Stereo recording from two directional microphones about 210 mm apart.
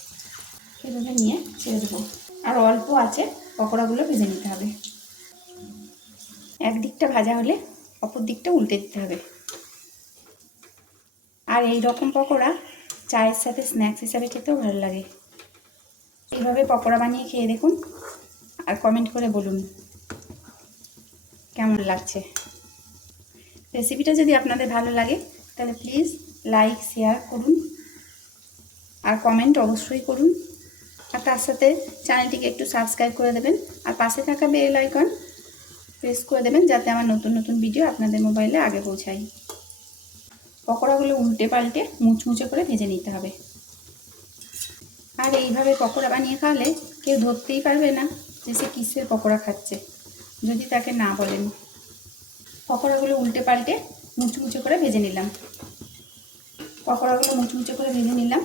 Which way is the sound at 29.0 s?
45° left (ahead or behind).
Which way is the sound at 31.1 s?
45° left (ahead or behind).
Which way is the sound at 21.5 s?
35° left (ahead or behind).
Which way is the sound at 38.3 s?
45° left (ahead or behind).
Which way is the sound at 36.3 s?
40° left (ahead or behind).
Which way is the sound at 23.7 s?
35° left (ahead or behind).